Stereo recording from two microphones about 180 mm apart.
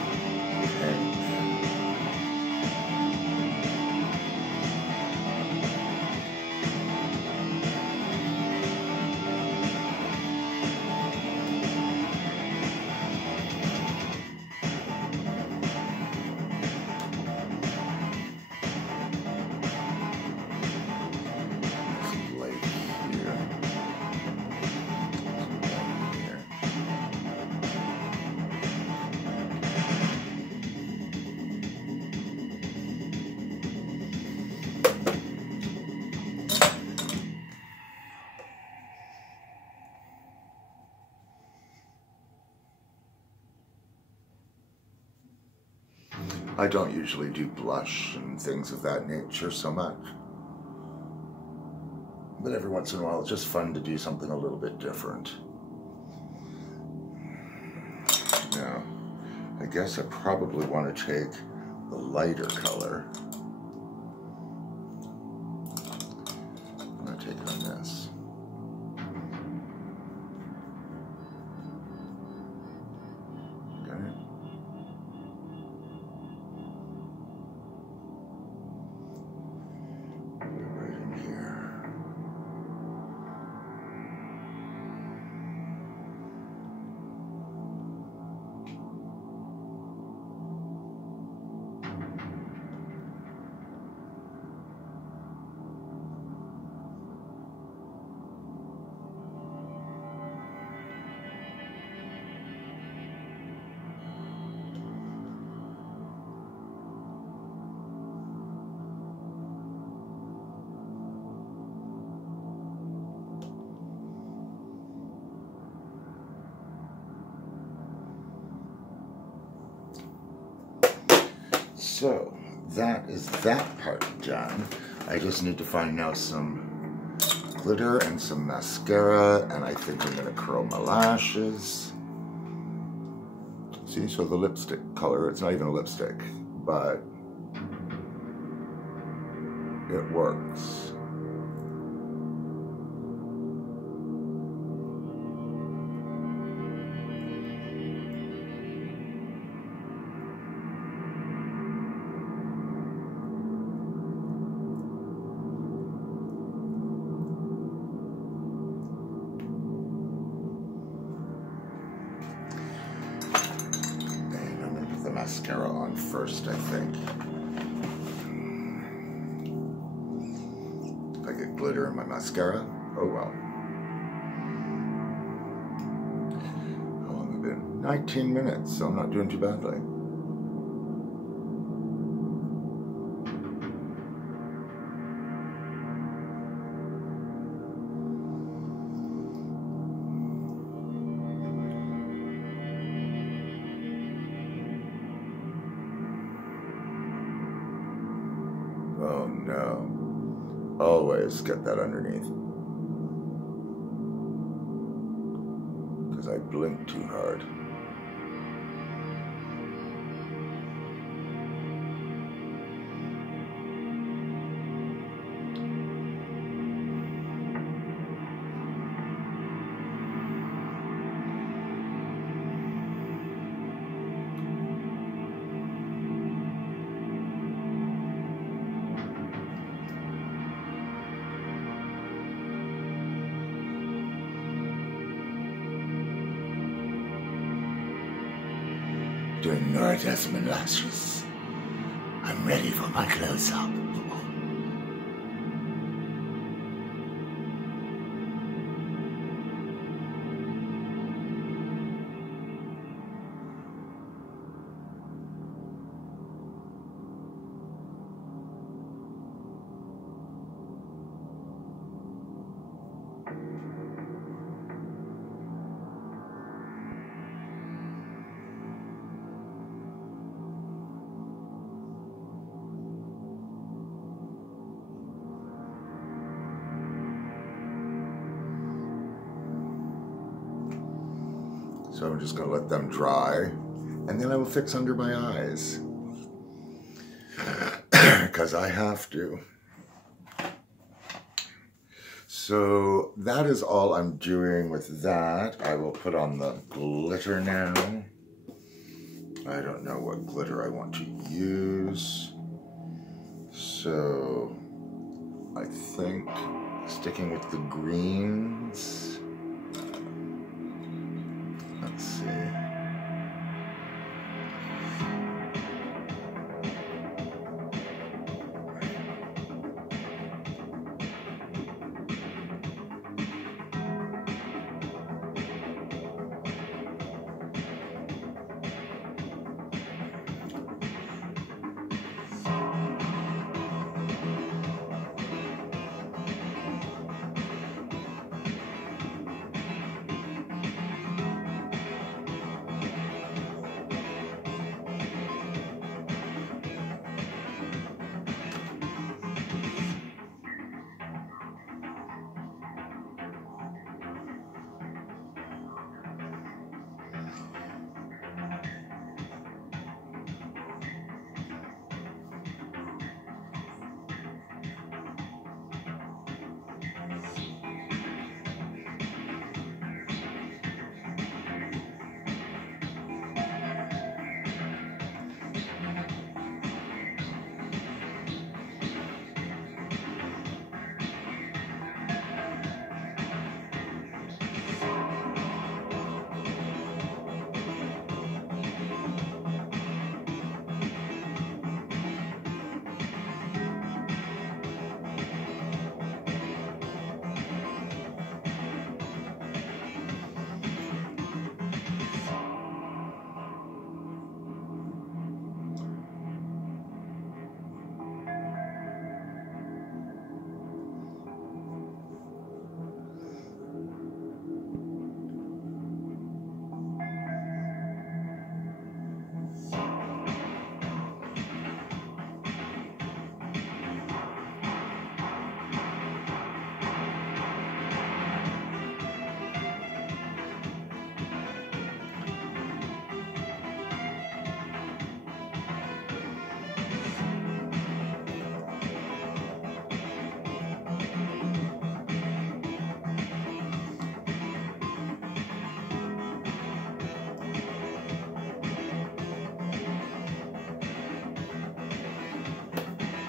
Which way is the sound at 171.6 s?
Centre (ahead or behind).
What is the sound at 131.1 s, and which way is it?
Speech, 10° left (ahead or behind).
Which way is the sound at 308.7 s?
Centre (ahead or behind).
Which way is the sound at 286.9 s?
Centre (ahead or behind).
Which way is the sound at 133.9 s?
10° right (ahead or behind).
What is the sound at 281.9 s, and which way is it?
Speech, centre (ahead or behind).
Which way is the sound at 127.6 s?
Centre (ahead or behind).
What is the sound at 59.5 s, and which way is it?
Speech, centre (ahead or behind).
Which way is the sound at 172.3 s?
Centre (ahead or behind).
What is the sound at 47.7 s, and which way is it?
Speech, 5° right (ahead or behind).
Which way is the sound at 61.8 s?
5° left (ahead or behind).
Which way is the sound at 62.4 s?
25° left (ahead or behind).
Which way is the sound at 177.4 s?
5° right (ahead or behind).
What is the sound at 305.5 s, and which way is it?
Speech, 5° right (ahead or behind).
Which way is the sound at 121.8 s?
5° left (ahead or behind).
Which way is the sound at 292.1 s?
Centre (ahead or behind).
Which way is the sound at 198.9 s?
10° right (ahead or behind).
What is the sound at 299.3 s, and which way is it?
Speech, centre (ahead or behind).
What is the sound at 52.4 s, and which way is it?
Speech, 5° left (ahead or behind).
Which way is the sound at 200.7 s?
5° right (ahead or behind).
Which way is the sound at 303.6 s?
5° right (ahead or behind).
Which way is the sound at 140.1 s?
10° right (ahead or behind).